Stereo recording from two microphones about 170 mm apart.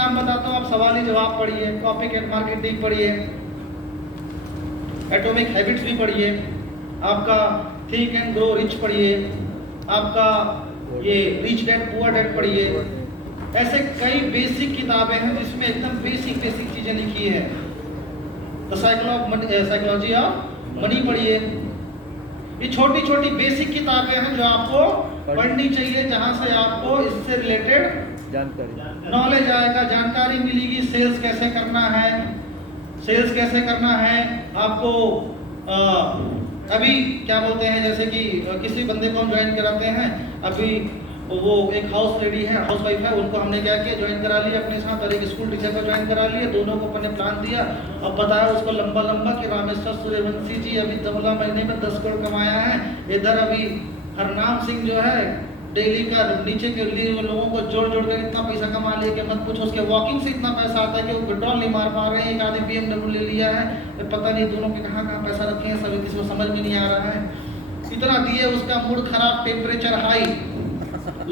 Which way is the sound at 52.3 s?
40° right (ahead or behind).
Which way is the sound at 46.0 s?
40° right (ahead or behind).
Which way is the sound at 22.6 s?
40° right (ahead or behind).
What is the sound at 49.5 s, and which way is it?
Speech, 40° right (ahead or behind).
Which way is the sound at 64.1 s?
40° right (ahead or behind).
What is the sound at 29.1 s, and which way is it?
A man's voice, 40° right (ahead or behind).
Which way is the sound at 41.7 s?
40° right (ahead or behind).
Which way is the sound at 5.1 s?
40° right (ahead or behind).